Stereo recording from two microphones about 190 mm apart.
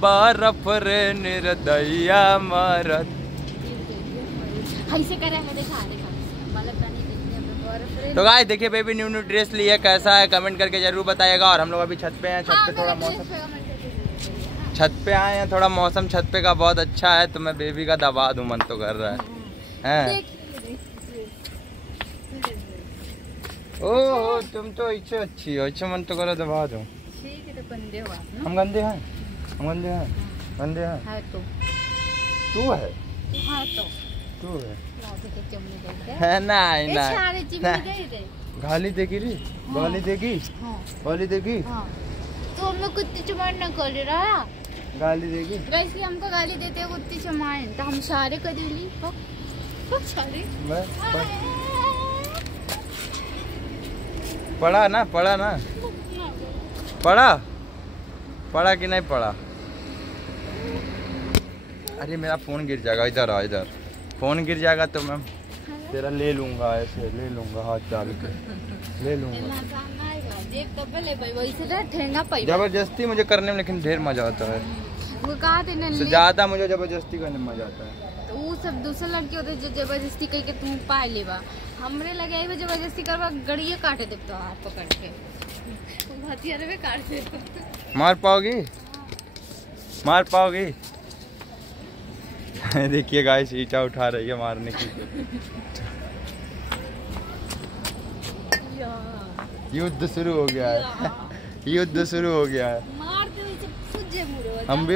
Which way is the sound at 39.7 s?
20° right (ahead or behind).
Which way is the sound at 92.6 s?
10° left (ahead or behind).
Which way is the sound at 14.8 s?
5° right (ahead or behind).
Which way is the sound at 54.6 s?
Centre (ahead or behind).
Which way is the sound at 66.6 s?
5° left (ahead or behind).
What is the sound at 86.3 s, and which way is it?
Speech, 45° right (ahead or behind).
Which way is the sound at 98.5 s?
15° right (ahead or behind).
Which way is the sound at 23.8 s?
Centre (ahead or behind).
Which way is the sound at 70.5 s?
35° right (ahead or behind).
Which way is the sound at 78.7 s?
20° right (ahead or behind).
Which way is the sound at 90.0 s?
5° left (ahead or behind).